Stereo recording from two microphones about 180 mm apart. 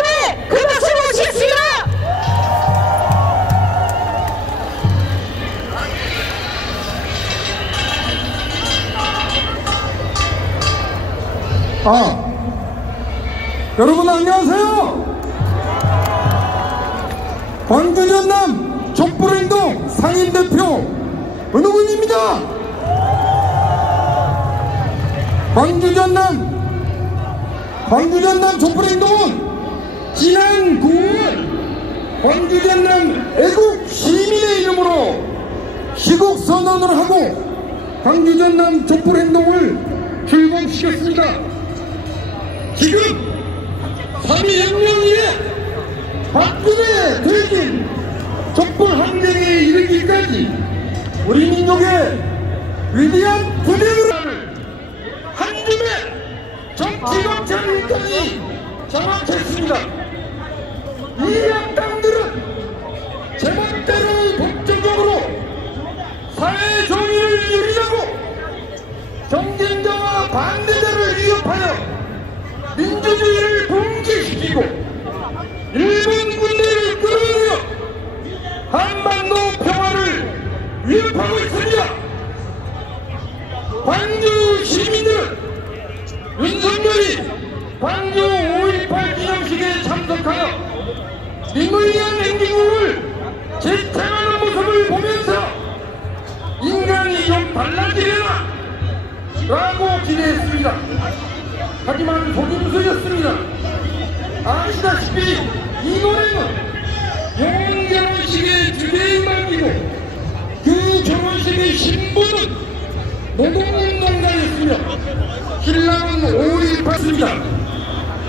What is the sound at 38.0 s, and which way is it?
A man's voice, 65° right (ahead or behind).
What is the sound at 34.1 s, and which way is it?
Speech, 5° left (ahead or behind).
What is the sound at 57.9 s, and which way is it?
A man's voice, 30° left (ahead or behind).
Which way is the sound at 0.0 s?
Centre (ahead or behind).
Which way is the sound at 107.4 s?
50° left (ahead or behind).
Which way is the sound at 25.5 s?
Centre (ahead or behind).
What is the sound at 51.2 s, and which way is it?
Speech, 35° right (ahead or behind).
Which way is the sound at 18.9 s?
10° left (ahead or behind).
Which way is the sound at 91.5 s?
5° right (ahead or behind).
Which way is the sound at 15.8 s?
30° right (ahead or behind).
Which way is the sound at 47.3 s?
15° right (ahead or behind).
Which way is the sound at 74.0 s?
Centre (ahead or behind).